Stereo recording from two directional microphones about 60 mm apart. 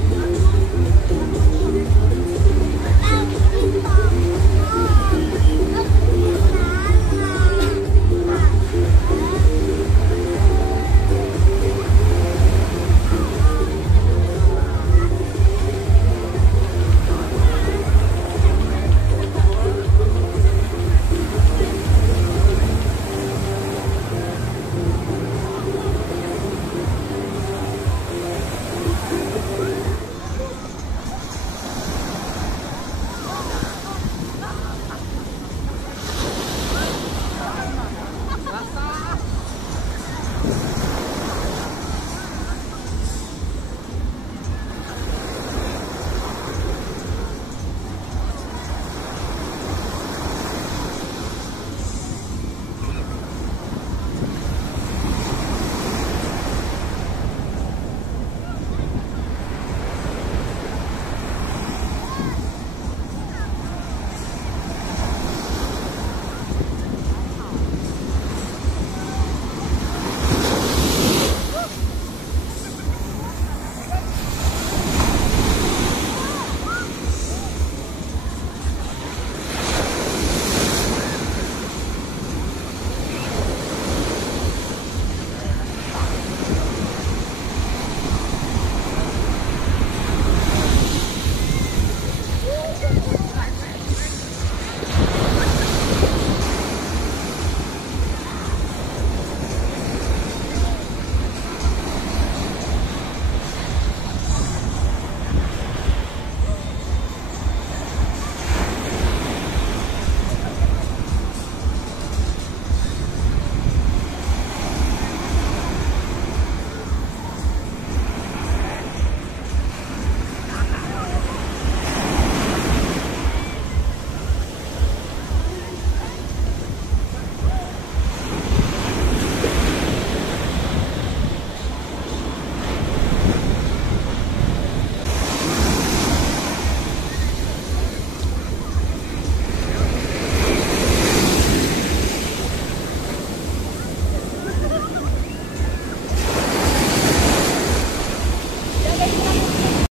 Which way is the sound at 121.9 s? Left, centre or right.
Right.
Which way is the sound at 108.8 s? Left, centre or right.
Right.